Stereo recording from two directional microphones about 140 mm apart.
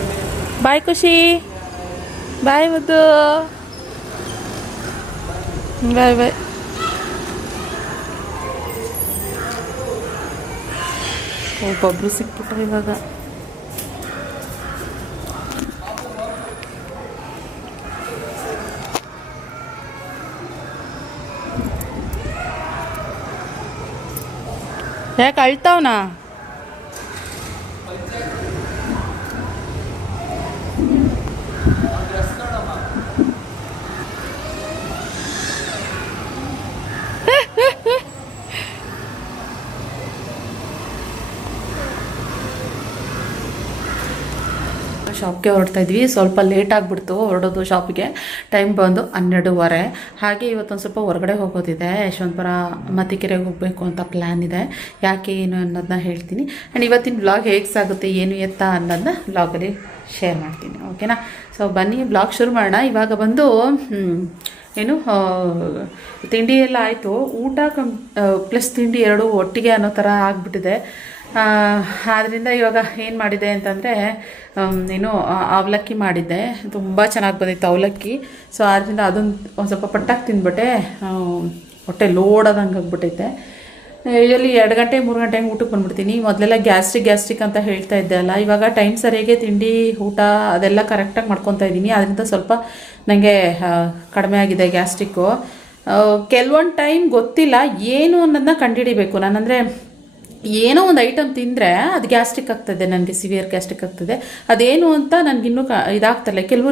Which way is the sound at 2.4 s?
10° left (ahead or behind).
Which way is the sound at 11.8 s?
10° right (ahead or behind).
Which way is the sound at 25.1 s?
Centre (ahead or behind).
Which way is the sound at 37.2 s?
Centre (ahead or behind).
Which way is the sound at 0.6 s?
15° left (ahead or behind).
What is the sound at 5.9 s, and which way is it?
Speech, centre (ahead or behind).